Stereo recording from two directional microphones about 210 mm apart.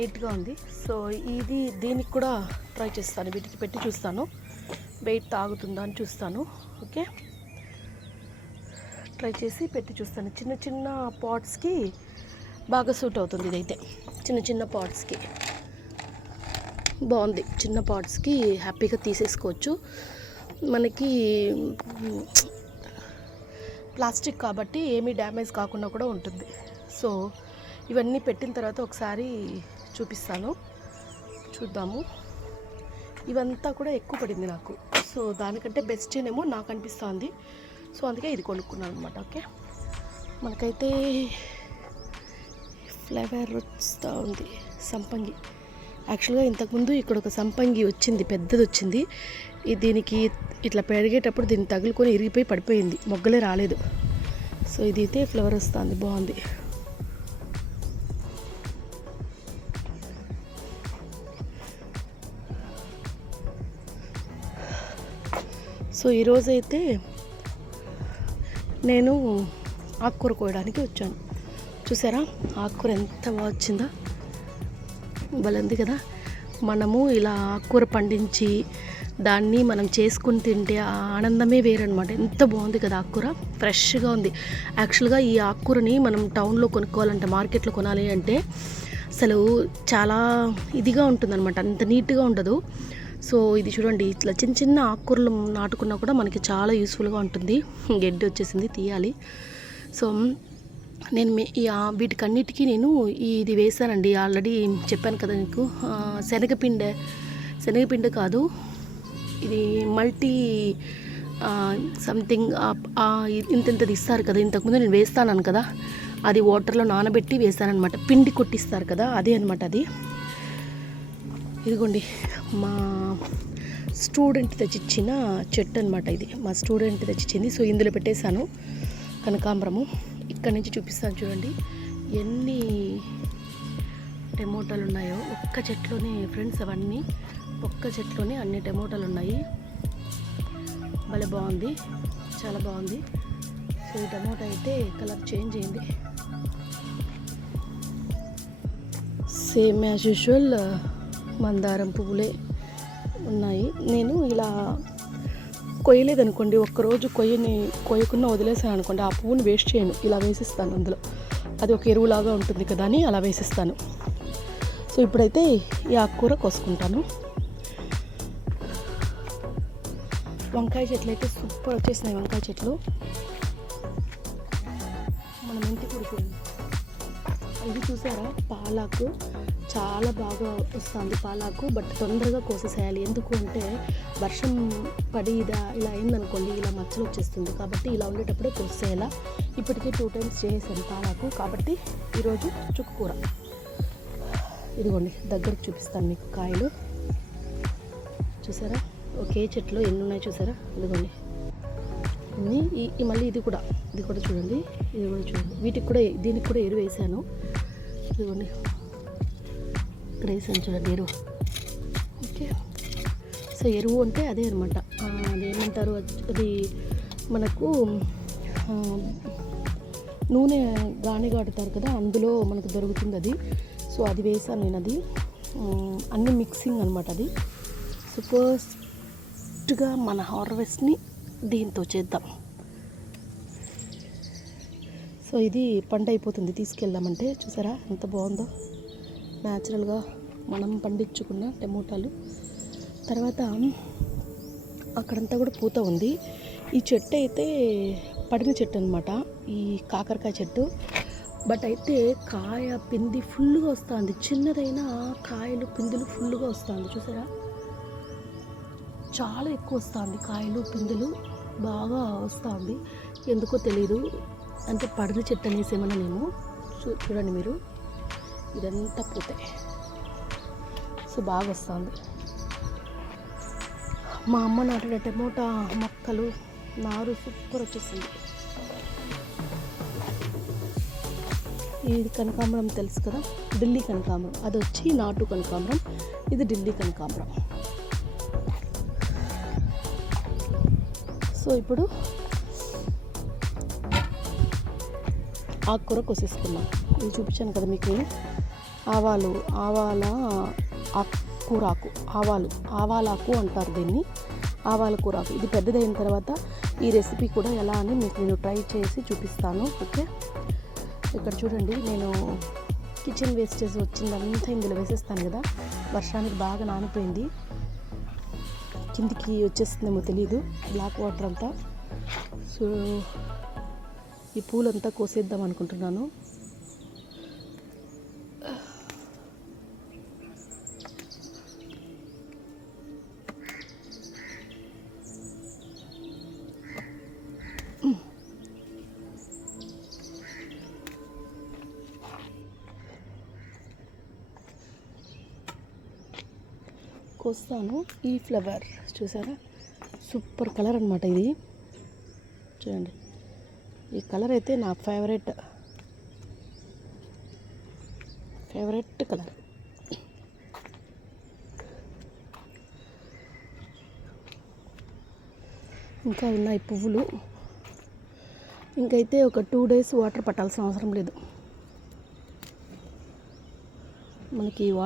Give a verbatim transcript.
నీట్గా ఉంది. సో ఇది దీనికి కూడా ట్రై చేస్తాను, వీటికి పెట్టి చూస్తాను వెయిట్ తాగుతుందా అని చూస్తాను. ఓకే, ట్రై చేసి పెట్టి చూస్తాను. చిన్న చిన్న పాట్స్కి బాగా సూట్ అవుతుంది ఇదైతే, చిన్న చిన్న పాట్స్కి బాగుంది. చిన్న పాట్స్కి హ్యాపీగా తీసేసుకోవచ్చు. మనకి ప్లాస్టిక్ కాబట్టి ఏమీ డ్యామేజ్ కాకుండా కూడా ఉంటుంది. సో ఇవన్నీ పెట్టిన తర్వాత ఒకసారి చూపిస్తాను, చూద్దాము. ఇవంతా కూడా ఎక్కువ పడింది నాకు, సో దానికంటే బెస్ట్ ఏమో నాకు అనిపిస్తుంది. సో అందుకే ఇది కొనుక్కున్నాను అనమాట. ఓకే, మనకైతే ఫ్లేవర్ వస్తూ ఉంది సంపంగి. యాక్చువల్గా ఇంతకుముందు ఇక్కడ ఒక సంపంగి వచ్చింది, పెద్దది వచ్చింది. దీనికి ఇట్లా పెరిగేటప్పుడు దీన్ని తగులుకొని ఇరిగిపోయి పడిపోయింది, మొగ్గలే రాలేదు. సో ఇది అయితే ఫ్లవర్ వస్తుంది, బాగుంది. సో ఈరోజైతే నేను ఆకుకూర కోయడానికి వచ్చాను. చూసారా ఆకుకూర ఎంత బాగా వచ్చిందో, భలేంది కదా. మనము ఇలా ఆకుకూర పండించి దాన్ని మనం చేసుకుని తింటే ఆ ఆనందమే వేరనమాట. ఎంత బాగుంది కదా ఆకుకూర, ఫ్రెష్గా ఉంది. యాక్చువల్గా ఈ ఆకుకూరని మనం టౌన్లో కొనుక్కోవాలంటే, మార్కెట్లో కొనాలి అంటే అసలు చాలా ఇదిగా ఉంటుందన్నమాట, అంత నీట్గా ఉండదు. సో ఇది చూడండి, ఇట్లా చిన్న చిన్న ఆకుకూరలు నాటుకున్నా కూడా మనకి చాలా యూస్ఫుల్గా ఉంటుంది. గడ్డి వచ్చేసింది, తీయాలి. సో నేను ఈ వీటికన్నిటికీ నేను ఇది వేసానండి. ఆల్రెడీ చెప్పాను కదా నీకు, శనగపిండి శనగపిండి కాదు ఇది, మల్టీ సంథింగ్ ఇంత ఇంతది ఇస్తారు కదా. ఇంతకుముందు నేను వేస్తాను కదా, అది వాటర్లో నానబెట్టి వేసానమాట. పిండి కొట్టిస్తారు కదా, అదే అనమాట అది. ఇదిగోండి మా స్టూడెంట్ తెచ్చిచ్చిన చెట్టు అనమాట ఇది, మా స్టూడెంట్ తెచ్చిచ్చింది. సో ఇందులో పెట్టేశాను కనకాంబరము. ఇక్కడ నుంచి చూపిస్తాను చూడండి ఎన్ని టమోటాలు ఉన్నాయో ఒక్క చెట్లోనే ఫ్రెండ్స్. అవన్నీ ఒక్క చెట్లోనే అన్ని టమోటాలు ఉన్నాయి. భలే బాగుంది, చాలా బాగుంది. సో ఈ టమోటా అయితే కలర్ చేంజ్ అయింది. సేమ్ యాజ్ యూజువల్ మందారం పువ్వులే ఉన్నాయి. నేను ఇలా కొయ్యలేదనుకోండి, ఒక్కరోజు కొయ్యని కొయ్యకుండా వదిలేసాను అనుకోండి, ఆ పువ్వుని వేస్ట్ చేయను, ఇలా వేసిస్తాను అందులో. అది ఒక ఎరువులాగా ఉంటుంది కదా అని అలా వేసిస్తాను. సో ఇప్పుడైతే ఈ ఆకుకూర కోసుకుంటాను. వంకాయ చెట్లు అయితే సూపర్ వచ్చేసినాయి. వంకాయ చెట్లు మన మెంతి కుడుకుంది. ఇది చూసారా పాలాకు చాలా బాగా వస్తుంది పాలాకు. బట్ తొందరగా కోసేసేయాలి, ఎందుకు అంటే వర్షం పడి ఇదా ఇలా అయిందనుకోండి, ఇలా మచ్చలు వచ్చేస్తుంది. కాబట్టి ఇలా ఉండేటప్పుడే కోసేయాలా. ఇప్పటికే టూ టైమ్స్ చేసేసాను పాలాకు. కాబట్టి ఈరోజు చుక్కకూర. ఇదిగోండి దగ్గరికి చూపిస్తాను మీకు కాయలు. చూసారా ఒకే చెట్లో ఎన్ని ఉన్నాయి చూసారా, ఇదిగోండి ఈ మళ్ళీ ఇది కూడా ఇది కూడా చూడండి, ఇది కూడా చూడండి. వీటికి కూడా దీనికి కూడా ఎరువు వేసాను. ఇదిగోండి ఇక్కడ వేసాను చూడండి ఎరువు. ఓకే, సో ఎరువు అంటే అదే అనమాట, అదేమంటారు, అది మనకు నూనె గాని కడతారు కదా, అందులో మనకు దొరుకుతుంది అది. సో అది వేసాను నేను. అది అన్ని మిక్సింగ్ అనమాట అది. సో ఫస్ట్గా మన హార్వెస్ట్ని దీంతో చేద్దాం. సో ఇది పంట అయిపోతుంది, తీసుకెళ్దామంటే. చూసారా ఎంత బాగుందో, న్యాచురల్గా మనం పండించుకున్న టమోటాలు. తర్వాత అక్కడంతా కూడా పూత ఉంది. ఈ చెట్టు అయితే పడిన చెట్టు అనమాట, ఈ కాకరకాయ చెట్టు. బట్ అయితే కాయ పిండి ఫుల్గా వస్తుంది, చిన్నదైనా కాయలు పిందులు ఫుల్గా వస్తుంది. చూసారా చాలా ఎక్కువ వస్తుంది, కాయలు పిందులు బాగా వస్తుంది. ఎందుకో తెలీదు, అంటే పడిన చెట్టు అనేసేమన్నా మేము. చూ చూడండి మీరు, ఇదంతా పూతే. సో బాగా వస్తుంది. మా అమ్మ నాటిన టమోటా మొక్కలు నారు సూపర్ వచ్చేసింది. ఇది కనకాంబరం తెలుసు కదా, ఢిల్లీ కనకాంబరం. అది వచ్చి నాటు కనకాంబరం, ఇది ఢిల్లీ కనకాంబరం. సో ఇప్పుడు ఆకుకూర కోసేసుకున్నాం. ఇది చూపించాను కదా మీకు, ఆవాలు ఆవాల కూరాకు, ఆవాలు ఆవాలాకు అంటారు దీన్ని, ఆవాల కూరాకు. ఇది పెద్దదైన తర్వాత ఈ రెసిపీ కూడా ఎలా అని మీకు నేను ట్రై చేసి చూపిస్తాను. ఓకే, ఇక్కడ చూడండి, నేను కిచెన్ వేస్టేజ్ వచ్చిందంతా ఇందులో వేసేస్తాను కదా. వర్షానికి బాగా నానిపోయింది, కిందికి వచ్చేస్తుందేమో తెలీదు బ్లాక్ వాటర్ అంతా. సో ఈ పూలంతా కోసేద్దాం అనుకుంటున్నాను. కోస్తాను. ఈ ఫ్లవర్ చూసారా, సూపర్ కలర్ అనమాట ఇది. చూడండి, ఈ కలర్ అయితే నా ఫేవరెట్ ఫేవరెట్ కలర్. ఇంకా ఉన్నాయి పువ్వులు. ఇంకైతే ఒక టూ డేస్ వాటర్ పట్టాల్సిన అవసరం లేదు మనకి.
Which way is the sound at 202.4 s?
15° right (ahead or behind).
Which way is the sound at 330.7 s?
Centre (ahead or behind).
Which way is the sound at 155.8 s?
10° left (ahead or behind).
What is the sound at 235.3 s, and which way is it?
A woman's voice, 10° right (ahead or behind).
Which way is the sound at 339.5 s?
Centre (ahead or behind).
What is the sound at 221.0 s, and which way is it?
Speech, 20° right (ahead or behind).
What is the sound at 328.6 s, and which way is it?
Sniff, 5° right (ahead or behind).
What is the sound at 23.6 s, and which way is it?
Music, centre (ahead or behind).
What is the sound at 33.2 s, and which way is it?
A woman's voice, 5° right (ahead or behind).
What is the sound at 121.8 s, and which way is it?
Speech, centre (ahead or behind).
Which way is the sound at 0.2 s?
15° right (ahead or behind).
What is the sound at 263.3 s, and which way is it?
Speech, centre (ahead or behind).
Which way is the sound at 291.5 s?
10° right (ahead or behind).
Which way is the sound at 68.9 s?
10° left (ahead or behind).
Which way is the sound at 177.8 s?
5° right (ahead or behind).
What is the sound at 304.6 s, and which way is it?
Speech, 5° right (ahead or behind).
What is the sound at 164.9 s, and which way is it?
Speech, 20° left (ahead or behind).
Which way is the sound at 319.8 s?
10° right (ahead or behind).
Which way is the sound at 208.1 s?
Centre (ahead or behind).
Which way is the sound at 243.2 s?
10° right (ahead or behind).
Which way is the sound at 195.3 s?
Centre (ahead or behind).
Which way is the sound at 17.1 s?
15° left (ahead or behind).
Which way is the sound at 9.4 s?
5° left (ahead or behind).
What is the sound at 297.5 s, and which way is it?
Speech, 5° right (ahead or behind).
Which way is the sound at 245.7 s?
Centre (ahead or behind).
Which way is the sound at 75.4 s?
Centre (ahead or behind).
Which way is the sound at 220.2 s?
Centre (ahead or behind).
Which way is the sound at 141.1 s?
5° right (ahead or behind).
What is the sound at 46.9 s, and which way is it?
A woman's voice, centre (ahead or behind).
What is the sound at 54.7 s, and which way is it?
A woman's voice, 5° left (ahead or behind).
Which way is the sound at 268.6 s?
Centre (ahead or behind).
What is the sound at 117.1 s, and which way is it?
Speech, 5° right (ahead or behind).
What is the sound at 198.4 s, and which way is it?
Speech, centre (ahead or behind).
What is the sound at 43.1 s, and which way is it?
A woman's voice, centre (ahead or behind).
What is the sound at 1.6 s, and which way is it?
Speech, 10° left (ahead or behind).